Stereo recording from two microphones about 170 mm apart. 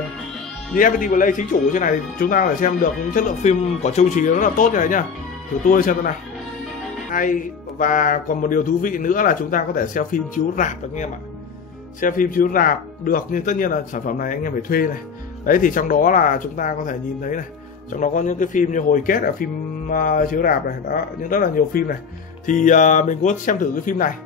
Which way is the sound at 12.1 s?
55° left (ahead or behind).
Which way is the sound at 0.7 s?
50° left (ahead or behind).